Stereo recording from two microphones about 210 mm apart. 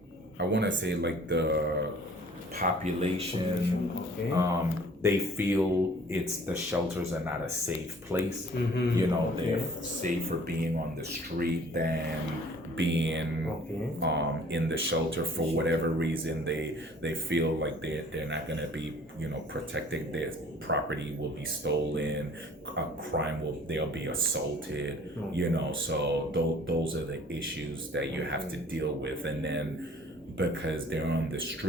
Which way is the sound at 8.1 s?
10° right (ahead or behind).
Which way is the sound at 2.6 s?
40° right (ahead or behind).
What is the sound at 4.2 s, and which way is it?
Speech, 50° left (ahead or behind).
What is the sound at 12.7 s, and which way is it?
Speech, 60° right (ahead or behind).